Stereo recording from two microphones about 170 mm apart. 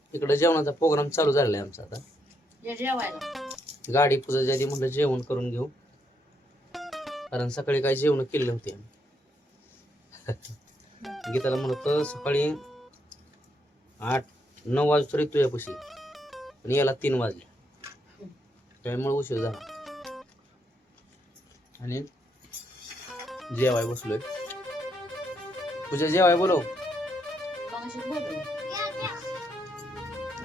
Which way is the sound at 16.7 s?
15° left (ahead or behind).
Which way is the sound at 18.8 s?
15° left (ahead or behind).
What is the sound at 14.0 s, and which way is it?
Speech, 10° left (ahead or behind).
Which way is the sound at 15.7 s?
Centre (ahead or behind).